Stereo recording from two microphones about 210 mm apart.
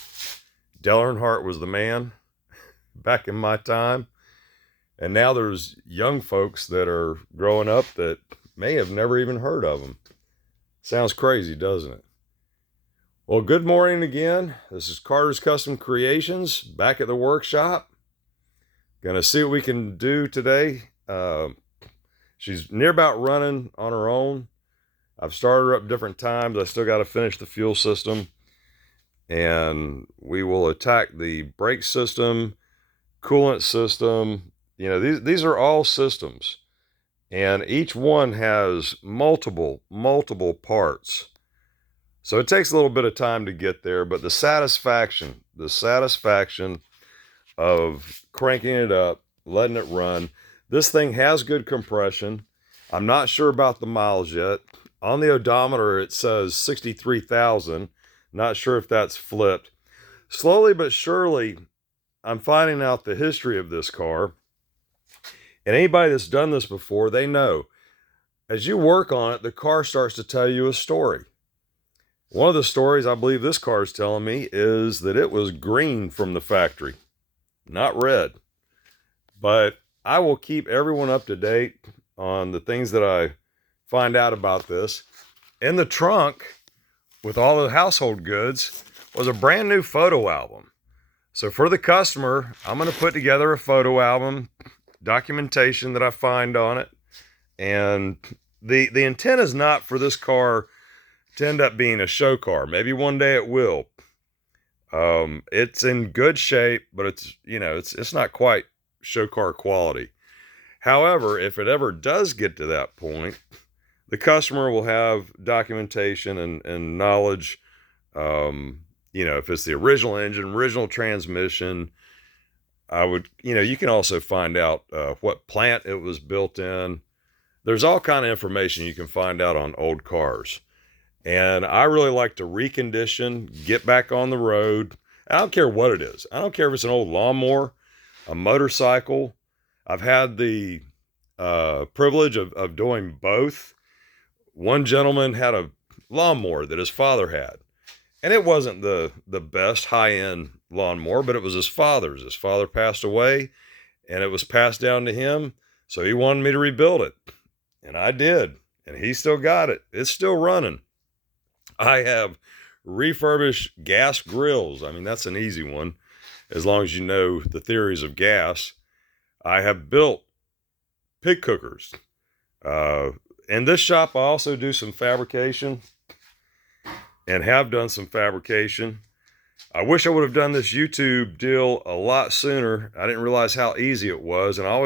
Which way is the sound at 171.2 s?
20° left (ahead or behind).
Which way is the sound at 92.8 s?
Centre (ahead or behind).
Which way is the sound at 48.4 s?
15° left (ahead or behind).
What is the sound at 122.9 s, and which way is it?
Speech, 20° left (ahead or behind).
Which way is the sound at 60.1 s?
20° left (ahead or behind).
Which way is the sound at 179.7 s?
15° left (ahead or behind).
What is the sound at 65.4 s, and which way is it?
Speech, centre (ahead or behind).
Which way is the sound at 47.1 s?
10° left (ahead or behind).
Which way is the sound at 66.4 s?
15° left (ahead or behind).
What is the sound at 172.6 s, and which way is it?
Speech, 15° left (ahead or behind).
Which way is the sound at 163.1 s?
25° left (ahead or behind).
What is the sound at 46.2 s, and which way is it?
Speech, centre (ahead or behind).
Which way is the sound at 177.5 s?
15° left (ahead or behind).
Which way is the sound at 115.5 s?
15° left (ahead or behind).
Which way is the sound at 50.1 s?
15° left (ahead or behind).